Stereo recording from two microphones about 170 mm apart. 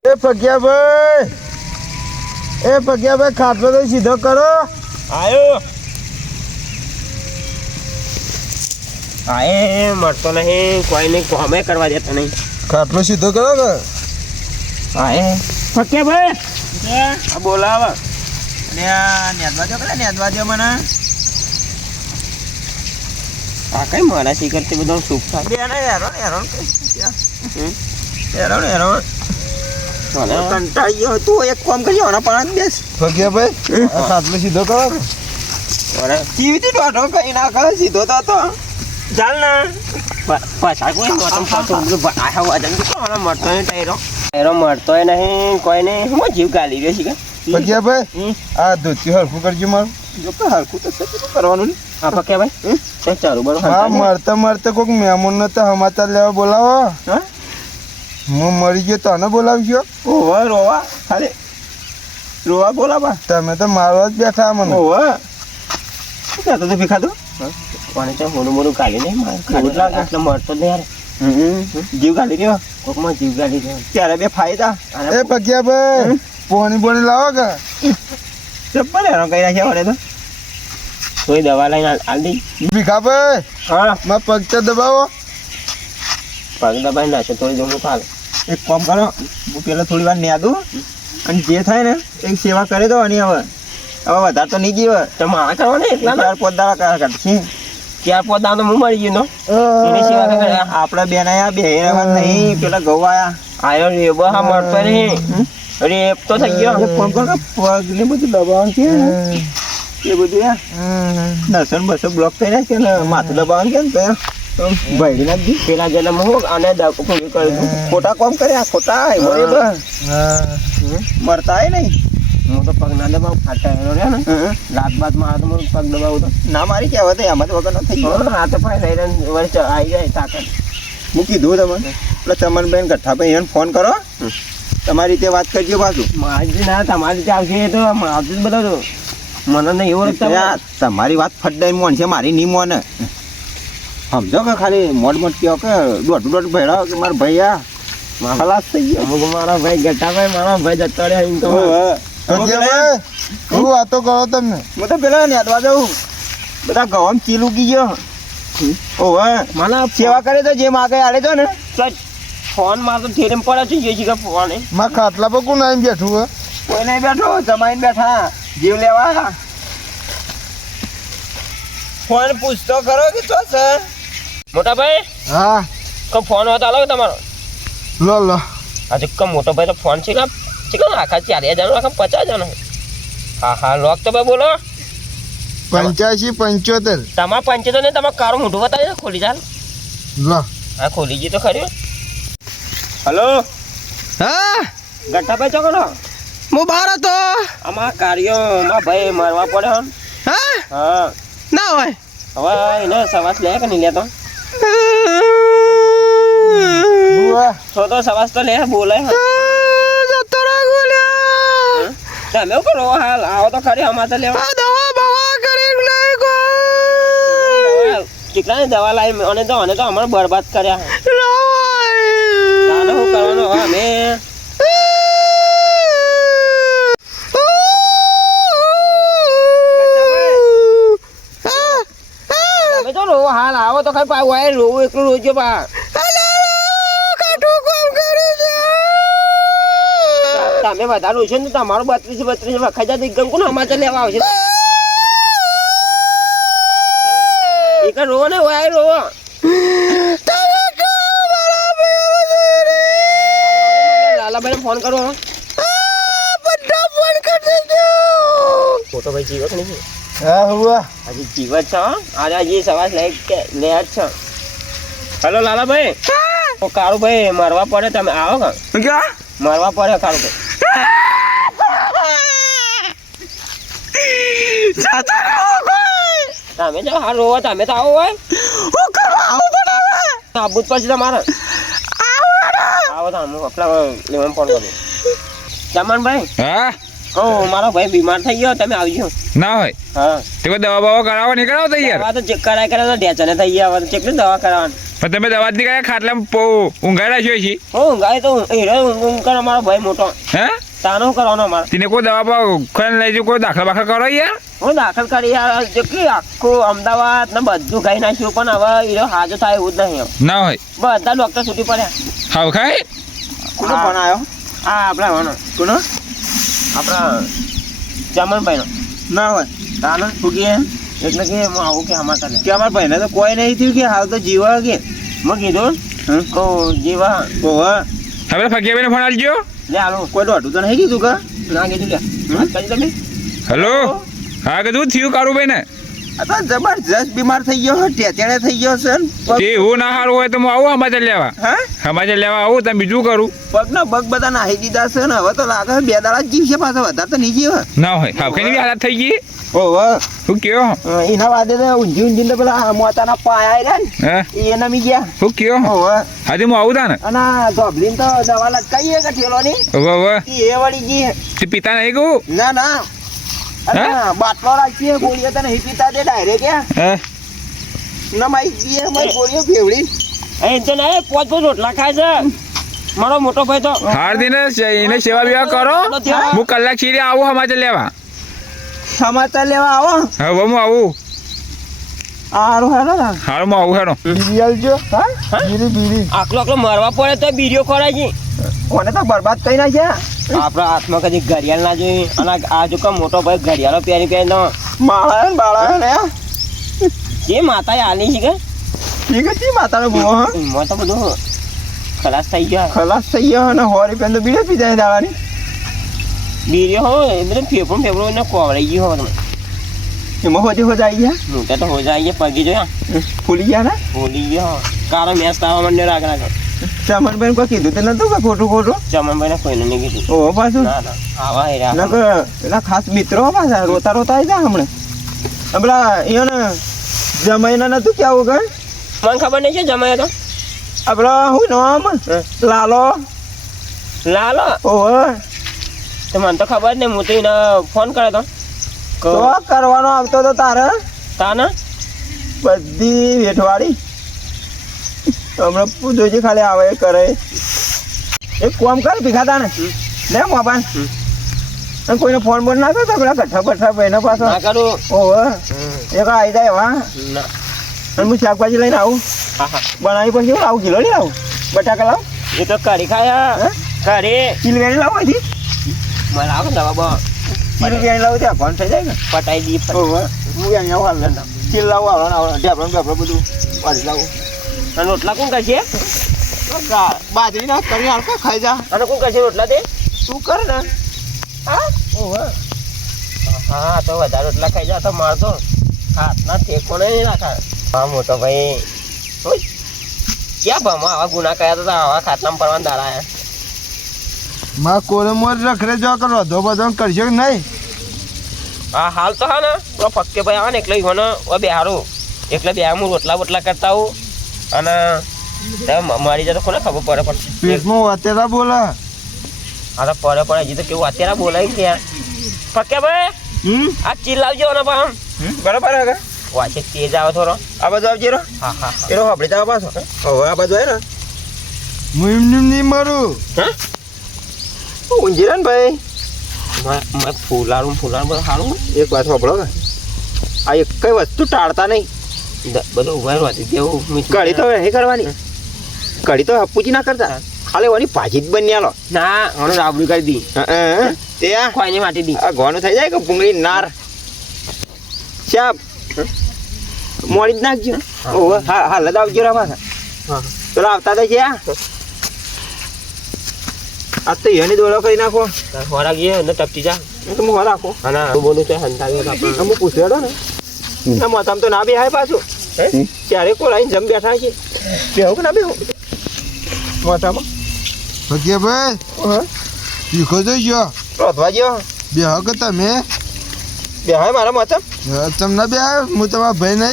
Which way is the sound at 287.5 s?
Centre (ahead or behind).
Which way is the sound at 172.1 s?
35° left (ahead or behind).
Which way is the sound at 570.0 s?
Centre (ahead or behind).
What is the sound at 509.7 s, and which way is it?
Speech, centre (ahead or behind).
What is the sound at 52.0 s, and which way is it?
Speech, 15° left (ahead or behind).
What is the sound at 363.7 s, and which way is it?
Speech, 5° left (ahead or behind).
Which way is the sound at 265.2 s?
5° right (ahead or behind).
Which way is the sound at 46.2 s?
15° left (ahead or behind).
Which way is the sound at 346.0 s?
Centre (ahead or behind).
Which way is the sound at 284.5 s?
25° left (ahead or behind).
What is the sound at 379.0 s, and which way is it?
Speech, 20° left (ahead or behind).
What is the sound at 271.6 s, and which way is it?
Baby cry, 25° left (ahead or behind).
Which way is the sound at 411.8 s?
35° right (ahead or behind).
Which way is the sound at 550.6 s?
5° left (ahead or behind).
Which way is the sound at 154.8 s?
5° left (ahead or behind).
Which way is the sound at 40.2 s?
5° left (ahead or behind).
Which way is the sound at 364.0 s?
15° left (ahead or behind).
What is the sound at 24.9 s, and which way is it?
Speech, 10° right (ahead or behind).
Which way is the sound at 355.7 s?
15° left (ahead or behind).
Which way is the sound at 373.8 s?
10° left (ahead or behind).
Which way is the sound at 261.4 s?
5° right (ahead or behind).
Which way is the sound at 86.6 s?
10° left (ahead or behind).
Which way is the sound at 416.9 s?
5° right (ahead or behind).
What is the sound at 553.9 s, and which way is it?
Speech, 5° left (ahead or behind).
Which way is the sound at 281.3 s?
20° left (ahead or behind).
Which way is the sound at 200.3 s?
5° left (ahead or behind).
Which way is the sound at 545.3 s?
Centre (ahead or behind).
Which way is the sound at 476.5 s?
25° left (ahead or behind).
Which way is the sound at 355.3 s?
5° left (ahead or behind).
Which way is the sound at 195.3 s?
10° right (ahead or behind).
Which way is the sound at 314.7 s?
10° right (ahead or behind).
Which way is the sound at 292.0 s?
5° right (ahead or behind).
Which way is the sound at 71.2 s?
Centre (ahead or behind).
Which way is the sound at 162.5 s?
15° right (ahead or behind).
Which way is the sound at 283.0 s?
15° right (ahead or behind).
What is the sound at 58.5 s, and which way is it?
Speech, 10° left (ahead or behind).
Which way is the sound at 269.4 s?
5° right (ahead or behind).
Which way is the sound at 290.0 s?
10° right (ahead or behind).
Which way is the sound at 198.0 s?
35° right (ahead or behind).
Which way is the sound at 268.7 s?
15° left (ahead or behind).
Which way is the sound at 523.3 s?
10° right (ahead or behind).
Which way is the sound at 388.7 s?
10° left (ahead or behind).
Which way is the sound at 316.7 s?
15° right (ahead or behind).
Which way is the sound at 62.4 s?
20° right (ahead or behind).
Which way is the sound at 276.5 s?
5° right (ahead or behind).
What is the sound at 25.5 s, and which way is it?
Speech, 5° left (ahead or behind).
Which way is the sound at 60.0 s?
15° right (ahead or behind).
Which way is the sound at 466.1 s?
Centre (ahead or behind).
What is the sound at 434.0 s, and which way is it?
Speech, 5° right (ahead or behind).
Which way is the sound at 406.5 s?
35° right (ahead or behind).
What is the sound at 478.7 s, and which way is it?
Speech, 20° right (ahead or behind).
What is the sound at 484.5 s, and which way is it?
Speech, 20° right (ahead or behind).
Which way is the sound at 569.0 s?
20° left (ahead or behind).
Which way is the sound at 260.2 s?
10° left (ahead or behind).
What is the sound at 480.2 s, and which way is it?
Speech, 20° left (ahead or behind).